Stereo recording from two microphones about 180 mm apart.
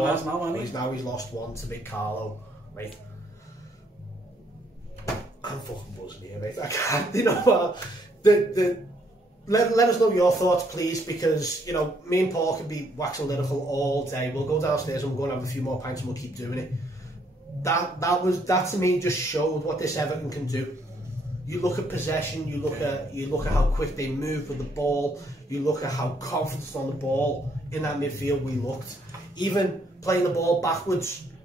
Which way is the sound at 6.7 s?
15° left (ahead or behind).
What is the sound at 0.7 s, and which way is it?
Speech, 20° left (ahead or behind).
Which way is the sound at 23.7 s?
15° left (ahead or behind).